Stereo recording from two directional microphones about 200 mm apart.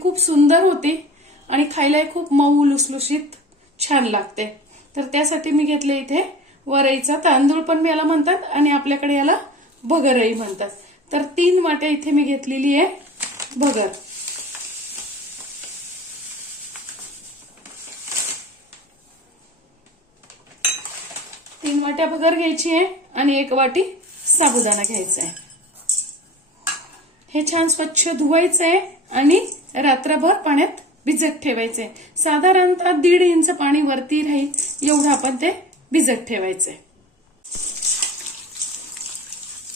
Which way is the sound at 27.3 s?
35° right (ahead or behind).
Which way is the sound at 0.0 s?
30° right (ahead or behind).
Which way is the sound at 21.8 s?
30° right (ahead or behind).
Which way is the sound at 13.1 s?
15° right (ahead or behind).